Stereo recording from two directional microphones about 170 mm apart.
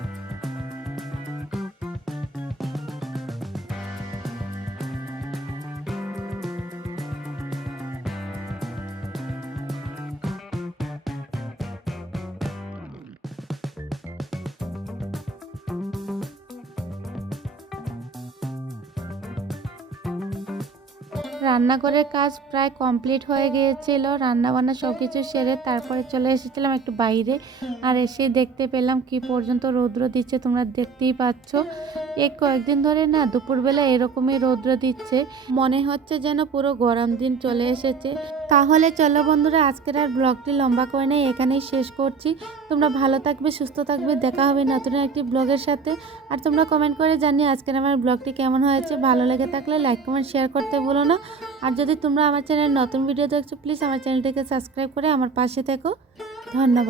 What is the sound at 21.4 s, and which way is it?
Speech, 25° right (ahead or behind).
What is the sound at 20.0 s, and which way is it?
Music, centre (ahead or behind).